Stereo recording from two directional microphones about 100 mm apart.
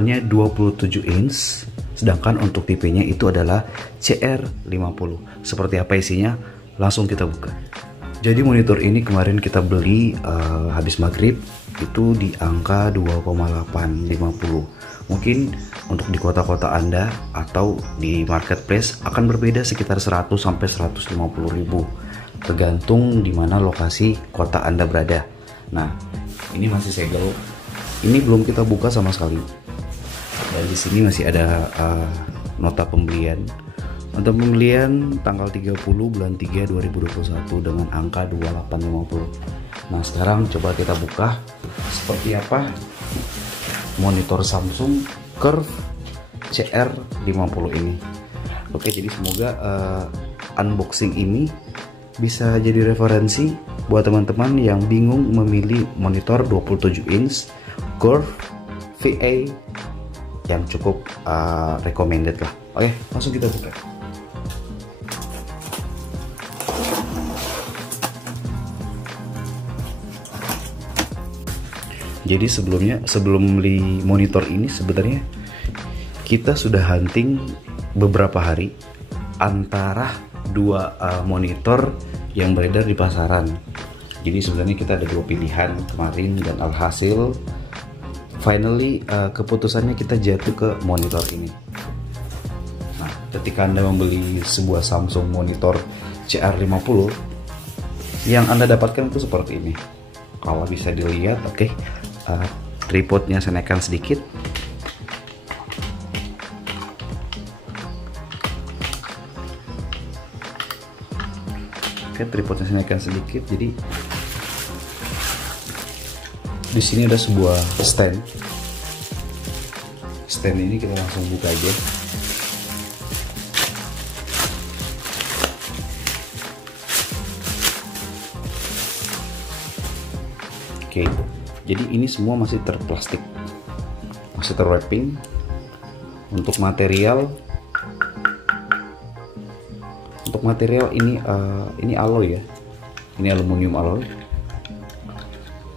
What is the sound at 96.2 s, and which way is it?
Speech, 55° left (ahead or behind).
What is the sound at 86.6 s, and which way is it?
Speech, 55° left (ahead or behind).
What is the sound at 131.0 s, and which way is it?
Speech, 90° left.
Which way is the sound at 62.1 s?
25° left (ahead or behind).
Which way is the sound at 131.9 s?
65° left (ahead or behind).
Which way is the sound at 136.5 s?
70° left (ahead or behind).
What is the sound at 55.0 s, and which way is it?
Speech, centre (ahead or behind).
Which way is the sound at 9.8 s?
30° left (ahead or behind).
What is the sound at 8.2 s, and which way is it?
Speech, 35° left (ahead or behind).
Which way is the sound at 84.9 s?
90° left.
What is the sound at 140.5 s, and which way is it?
Speech, 75° left (ahead or behind).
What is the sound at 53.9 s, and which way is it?
Speech, 20° left (ahead or behind).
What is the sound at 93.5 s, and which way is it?
Speech, 90° left.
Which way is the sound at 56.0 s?
30° left (ahead or behind).